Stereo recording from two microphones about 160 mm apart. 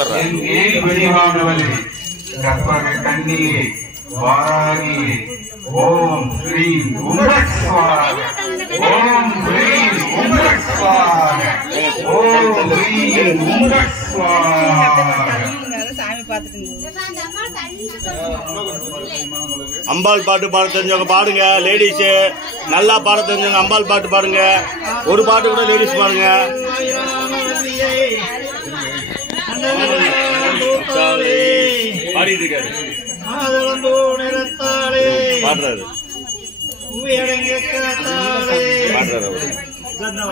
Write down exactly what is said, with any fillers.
வெளிவானவளே கற்பக கண்ணியே வாராகியே ஓம் ஸ்ரீ உம்பஸ்வாக ஓம் ஸ்ரீ உம்பஸ்வாக ஓம் ஸ்ரீ உம்பஸ்வாக அம்பாள் பாட்டு பாட தெரிஞ்சவங்க பாடுங்க. லேடிஸ் நல்லா பாட தெரிஞ்சவங்க அம்பாள் பாட்டு பாடுங்க. ஒரு பாட்டு கூட லேடிஸ் பாடுங்க. பாடிட்டு இருக்காரு பாடுறாரு பாடுறாரு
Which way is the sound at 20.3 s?
55° right (ahead or behind).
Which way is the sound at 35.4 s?
30° right (ahead or behind).